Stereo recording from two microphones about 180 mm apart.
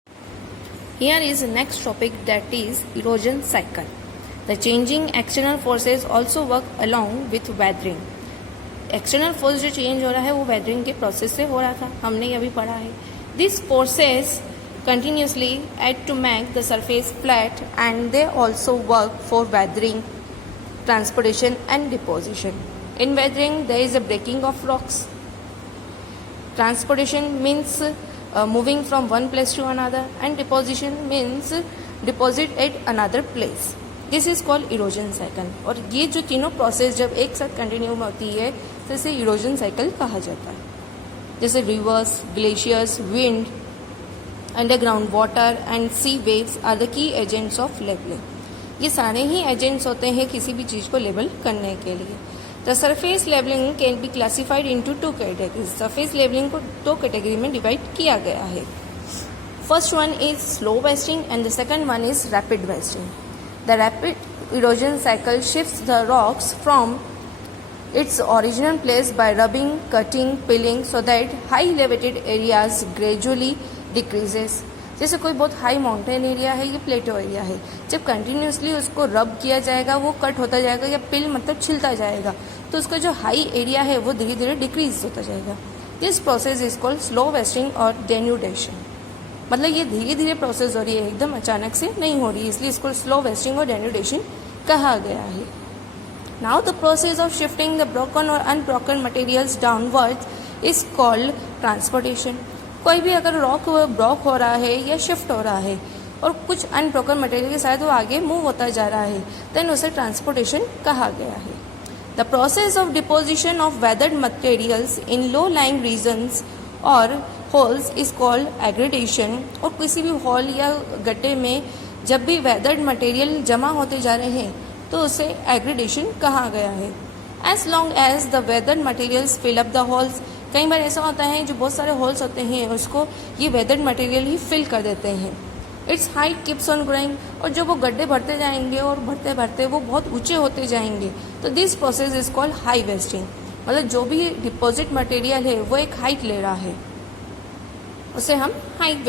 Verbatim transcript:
Here is the next topic, that is erosion cycle. The changing external forces also work along with weathering. External force जो change हो रहा है वो weathering के process से हो रहा था, हमने अभी पढ़ा है. This forces continuously add to make the surface flat and they also work for weathering, transportation and deposition. In weathering there is a breaking of rocks. Transportation means moving from one place to another and deposition means deposit at another place. This is called erosion cycle. और ये जो तीनों process जब एक साथ continue होती है तो इसे इरोजन साइकिल कहा जाता है. जैसे reverse, glaciers, wind, underground water and C waves are the key agents of levelling. ये सारे ही एजेंट्स होते हैं किसी भी चीज़ को लेवल करने के लिए. The surface levelling can be classified into two categories. Surface levelling को दो कैटेगरी में डिवाइड किया गया है. First one is slow wasting and the second one is rapid wasting. The rapid erosion cycle shifts the rocks from its original place by rubbing, cutting, peeling so that high elevated areas gradually decreases. जैसे कोई बहुत high mountain area है, ये प्लेटो area है, जब continuously उसको रब किया जाएगा वो कट होता जाएगा या पिल मतलब छिलता जाएगा तो उसका जो हाई एरिया है वो धीरे धीरे डिक्रीज होता जाएगा. This process is called slow wasting और डेन्यूडेशन. मतलब ये धीरे धीरे प्रोसेस हो रही है, एकदम अचानक से नहीं हो रही है, इसलिए इसको स्लो वेस्टिंग और डेन्यूडेशन कहा गया है. Now the process of shifting the broken और unbroken materials downwards is called transportation. कोई भी अगर रॉक ब्रोक हो रहा है या शिफ्ट हो रहा है और कुछ अनब्रोकन मटेरियल के साथ वो आगे मूव होता जा रहा है, देन उसे ट्रांसपोर्टेशन कहा गया है. The process of deposition of weathered materials in low lying regions और होल्स इज कॉल्ड एग्रीडेशन. और किसी भी हॉल या गड्ढे में जब भी वेदर्ड मटेरियल जमा होते जा रहे हैं तो उसे एग्रीडेशन कहा गया है. As long as the weathered materials fill up the holes. कई बार ऐसा होता है जो बहुत सारे होल्स होते हैं उसको ये वेदर्ड मटेरियल ही फिल कर देते हैं. It's height keeps on growing. और जब वो गड्ढे भरते जाएंगे और भरते भरते वो बहुत ऊंचे होते जाएंगे तो this process is called high wasting. मतलब जो भी डिपॉजिट मटेरियल है वो एक हाइट ले रहा है, उसे हम हाइट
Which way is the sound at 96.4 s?
15° left (ahead or behind).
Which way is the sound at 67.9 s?
15° left (ahead or behind).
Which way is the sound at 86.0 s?
20° left (ahead or behind).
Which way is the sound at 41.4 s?
25° left (ahead or behind).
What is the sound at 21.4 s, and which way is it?
A woman's voice, 25° left (ahead or behind).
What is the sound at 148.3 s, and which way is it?
A woman's voice, 25° left (ahead or behind).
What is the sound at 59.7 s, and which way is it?
A woman's voice, 20° left (ahead or behind).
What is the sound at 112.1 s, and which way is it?
A woman's voice, 20° left (ahead or behind).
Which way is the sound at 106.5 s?
15° left (ahead or behind).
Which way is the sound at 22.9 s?
25° left (ahead or behind).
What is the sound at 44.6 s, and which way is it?
A woman's voice, 25° left (ahead or behind).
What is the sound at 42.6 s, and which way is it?
A woman's voice, 25° left (ahead or behind).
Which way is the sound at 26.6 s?
25° left (ahead or behind).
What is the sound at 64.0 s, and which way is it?
A woman's voice, 15° left (ahead or behind).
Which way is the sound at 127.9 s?
25° left (ahead or behind).